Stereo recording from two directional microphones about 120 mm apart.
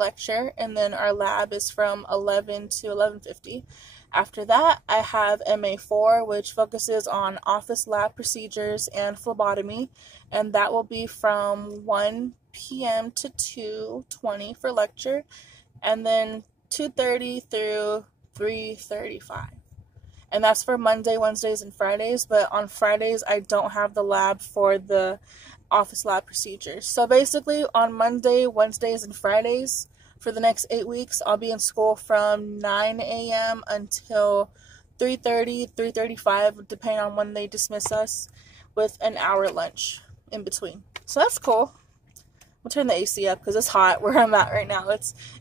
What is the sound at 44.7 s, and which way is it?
Speech, 25° left (ahead or behind).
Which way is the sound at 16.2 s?
25° right (ahead or behind).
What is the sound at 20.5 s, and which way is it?
A woman's voice, 25° right (ahead or behind).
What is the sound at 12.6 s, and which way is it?
A woman's voice, 25° right (ahead or behind).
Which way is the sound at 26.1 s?
20° right (ahead or behind).